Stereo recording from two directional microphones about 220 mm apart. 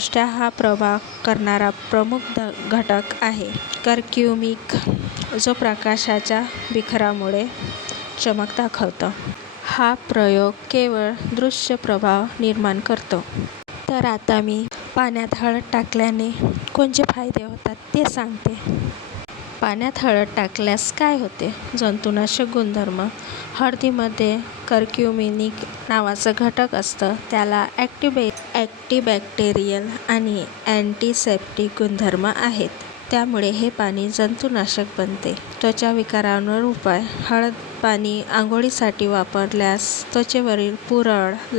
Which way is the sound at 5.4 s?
45° left (ahead or behind).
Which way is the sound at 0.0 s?
45° left (ahead or behind).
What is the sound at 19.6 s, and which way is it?
Speech, 45° left (ahead or behind).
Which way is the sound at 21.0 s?
50° left (ahead or behind).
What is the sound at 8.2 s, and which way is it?
Speech, 35° left (ahead or behind).